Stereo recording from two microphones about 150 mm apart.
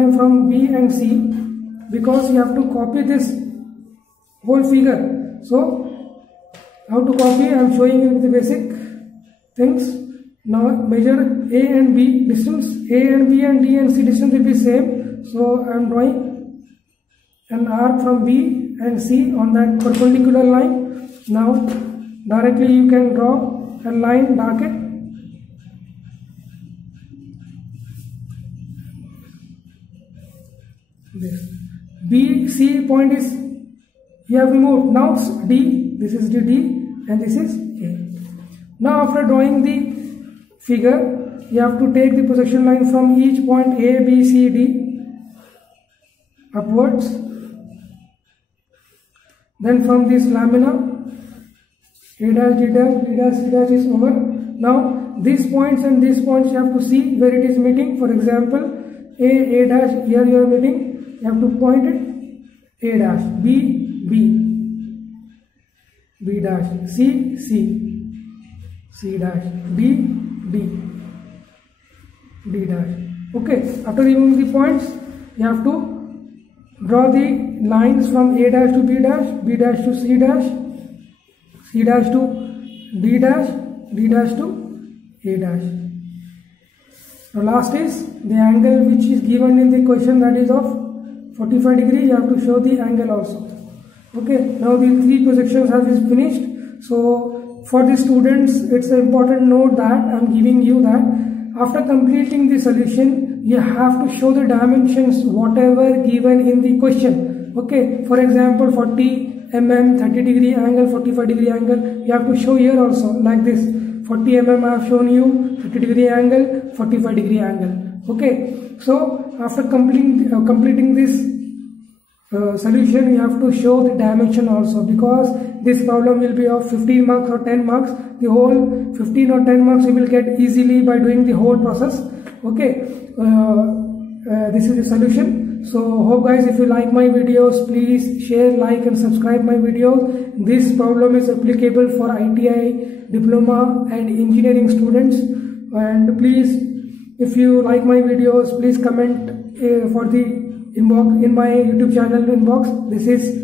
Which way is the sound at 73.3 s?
10° right (ahead or behind).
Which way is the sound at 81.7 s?
5° right (ahead or behind).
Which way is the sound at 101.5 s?
10° right (ahead or behind).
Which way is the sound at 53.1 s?
25° right (ahead or behind).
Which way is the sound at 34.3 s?
20° right (ahead or behind).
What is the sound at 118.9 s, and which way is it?
Speech, 10° right (ahead or behind).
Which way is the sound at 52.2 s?
10° right (ahead or behind).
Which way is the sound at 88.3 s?
20° right (ahead or behind).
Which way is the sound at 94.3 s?
15° right (ahead or behind).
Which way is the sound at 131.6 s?
10° right (ahead or behind).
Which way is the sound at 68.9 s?
10° right (ahead or behind).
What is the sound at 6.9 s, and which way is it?
Music, 10° right (ahead or behind).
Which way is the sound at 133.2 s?
10° right (ahead or behind).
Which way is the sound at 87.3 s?
15° right (ahead or behind).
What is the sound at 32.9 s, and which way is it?
A man's voice, 15° right (ahead or behind).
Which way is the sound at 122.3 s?
15° right (ahead or behind).